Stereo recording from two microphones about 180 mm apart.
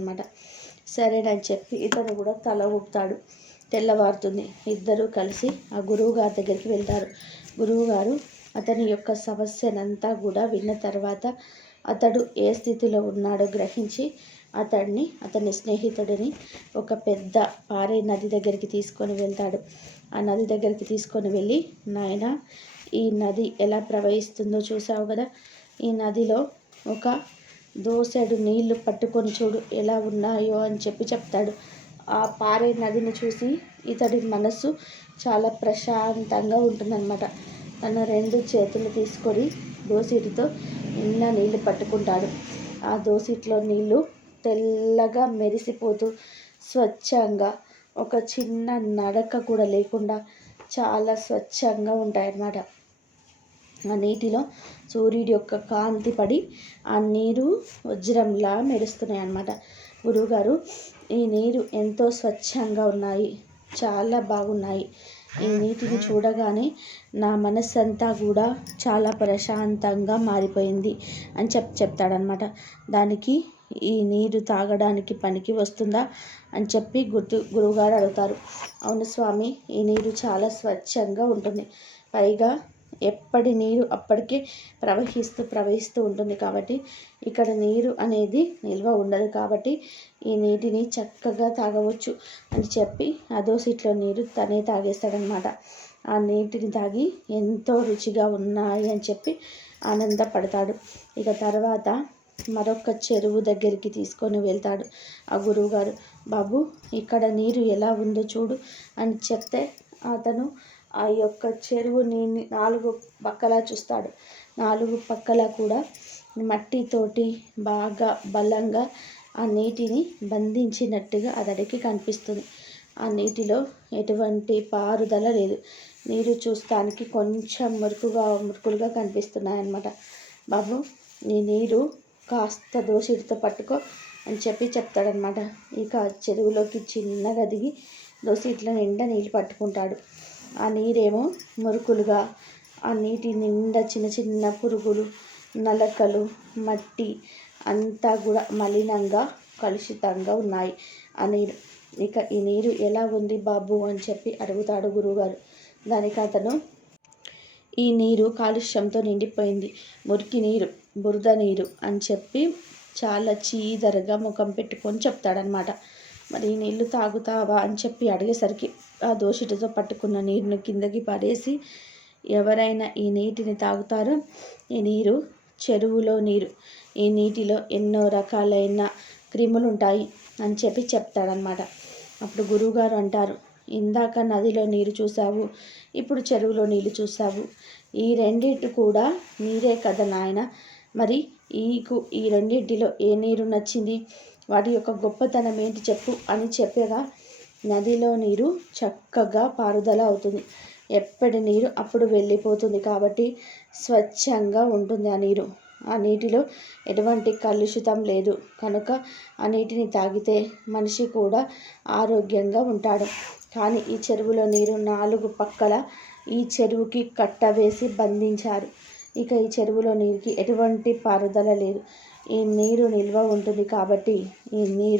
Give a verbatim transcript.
అనమాట. సరేనని చెప్పి ఇతను కూడా తల ఊపుతాడు. తెల్లవారుతుంది. ఇద్దరు కలిసి ఆ గురువు గారి దగ్గరికి వెళ్తారు. గురువు గారు అతని యొక్క సమస్యనంతా కూడా విన్న తర్వాత అతడు ఏ స్థితిలో ఉన్నాడో గ్రహించి అతడిని అతని స్నేహితుడిని ఒక పెద్ద పారే నది దగ్గరికి తీసుకొని వెళ్తాడు. ఆ నది దగ్గరికి తీసుకొని వెళ్ళి, నాయన ఈ నది ఎలా ప్రవహిస్తుందో చూసావు కదా, ఈ నదిలో ఒక దోసెడు నీళ్లు పట్టుకొని చూడు ఎలా ఉన్నాయో అని చెప్పి చెప్తాడు. ఆ పారే నదిని చూసి ఇతడి మనసు చాలా ప్రశాంతంగా ఉంటుందన్నమాట. తన రెండు చేతులు తీసుకొని దోసిటితో నిన్న నీళ్ళు పట్టుకుంటాడు. ఆ దోసిట్లో నీళ్ళు తెల్లగా మెరిసిపోతూ స్వచ్ఛంగా, ఒక చిన్న నడక కూడా లేకుండా చాలా స్వచ్ఛంగా ఉంటాయన్నమాట. ఆ నీటిలో సూర్యుడి యొక్క కాంతి పడి ఆ నీరు వజ్రంలా మెరుస్తున్నాయి అన్నమాట. గురువుగారు, ఈ నీరు ఎంతో స్వచ్ఛంగా ఉన్నాయి, చాలా బాగున్నాయి. ఈ నీటిని చూడగానే నా మనస్సంతా కూడా చాలా ప్రశాంతంగా మారిపోయింది అని చెప్ చెప్తాడనమాట. దానికి ఈ నీరు తాగడానికి పనికి వస్తుందా అని చెప్పి గుర్తు గురువుగారు అడుగుతారు. అవును స్వామి, ఈ నీరు చాలా స్వచ్ఛంగా ఉంటుంది, పైగా ఎప్పటి నీరు అప్పటికే ప్రవహిస్తూ ప్రవహిస్తూ ఉంటుంది కాబట్టి ఇక్కడ నీరు అనేది నిల్వ ఉండదు, కాబట్టి ఈ నీటిని చక్కగా తాగవచ్చు అని చెప్పి అదో సీట్లో నీరు తనే తాగేస్తాడనమాట. ఆ నీటిని తాగి ఎంతో రుచిగా ఉన్నాయి అని చెప్పి ఆనందపడతాడు. ఇక తర్వాత మరొక చెరువు దగ్గరికి తీసుకొని వెళ్తాడు ఆ గురువుగారు. బాబు, ఇక్కడ నీరు ఎలా ఉందో చూడు అని చెప్తే అతను ఆ యొక్క చెరువుని నాలుగు పక్కలా చూస్తాడు. నాలుగు పక్కల కూడా మట్టితోటి బాగా బలంగా ఆ నీటిని బంధించినట్టుగా అతడికి కనిపిస్తుంది. ఆ నీటిలో ఎటువంటి పారుదల లేదు. నీరు చూస్తానికి కొంచెం మురుకుగా మురుకులుగా కనిపిస్తున్నాయన్నమాట. బాబు, ఈ నీరు కాస్త దోసిడితో పట్టుకో అని చెప్పి చెప్తాడనమాట. ఇక చెరువులోకి చిన్నగా దిగి దోసిట్ల నిండా నీళ్ళు పట్టుకుంటాడు. ఆ నీరేమో మురుకులుగా, ఆ నీటి నిండా చిన్న చిన్న పురుగులు, నలకలు, మట్టి అంతా కూడా మలినంగా కలుషితంగా ఉన్నాయి ఆ నీరు. ఇక ఈ నీరు ఎలా ఉంది బాబు అని చెప్పి అడుగుతాడు గురువుగారు. దానికి అతను, ఈ నీరు కాలుష్యంతో నిండిపోయింది, మురికి నీరు, బురద నీరు అని చెప్పి చాలా చీదరగా ముఖం పెట్టుకొని చెప్తాడనమాట. మరి ఈ నీళ్ళు తాగుతావా అని చెప్పి అడిగేసరికి ఆ దోషిటితో పట్టుకున్న నీరును కిందకి పడేసి, ఎవరైనా ఈ నీటిని తాగుతారో, ఈ నీరు చెరువులో నీరు, ఈ నీటిలో ఎన్నో రకాలైన క్రిములు ఉంటాయి అని చెప్పి చెప్తాడనమాట. అప్పుడు గురువుగారు అంటారు, ఇందాక నదిలో నీరు చూసావు, ఇప్పుడు చెరువులో నీళ్ళు చూసావు, ఈ రెండింటి కూడా నీరే కదా నాయన. మరి ఈకు ఈ రెండింటిలో ఏ నీరు నచ్చింది, వాటి యొక్క గొప్పతనం ఏంటి చెప్పు అని చెప్పగా, నదిలో నీరు చక్కగా పారుదల అవుతుంది, ఎప్పటి నీరు అప్పుడు వెళ్ళిపోతుంది కాబట్టి స్వచ్ఛంగా ఉంటుంది ఆ నీరు. ఆ నీటిలో ఎటువంటి కలుషితం లేదు కనుక ఆ నీటిని తాగితే మనిషి కూడా ఆరోగ్యంగా ఉంటాడు. కానీ ఈ చెరువులో నీరు నాలుగు పక్కల ఈ చెరువుకి కట్ట వేసి బంధించారు. ఇక ఈ చెరువులో నీరుకి ఎటువంటి పారుదల లేదు. ఈ నీరు నిల్వ ఉంటుంది కాబట్టి ఈ నీరు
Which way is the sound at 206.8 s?
25° left (ahead or behind).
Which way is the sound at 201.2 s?
25° left (ahead or behind).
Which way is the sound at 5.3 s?
45° left (ahead or behind).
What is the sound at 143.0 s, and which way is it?
Speech, 20° left (ahead or behind).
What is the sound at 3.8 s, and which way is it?
Speech, 25° left (ahead or behind).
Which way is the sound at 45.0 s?
25° left (ahead or behind).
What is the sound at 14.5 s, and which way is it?
Speech, 35° left (ahead or behind).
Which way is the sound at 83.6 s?
25° left (ahead or behind).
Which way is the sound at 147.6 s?
20° left (ahead or behind).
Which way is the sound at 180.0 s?
25° left (ahead or behind).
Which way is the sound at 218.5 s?
30° left (ahead or behind).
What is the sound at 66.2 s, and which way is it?
Speech, 25° left (ahead or behind).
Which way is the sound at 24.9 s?
25° left (ahead or behind).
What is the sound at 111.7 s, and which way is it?
Speech, 25° left (ahead or behind).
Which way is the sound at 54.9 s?
25° left (ahead or behind).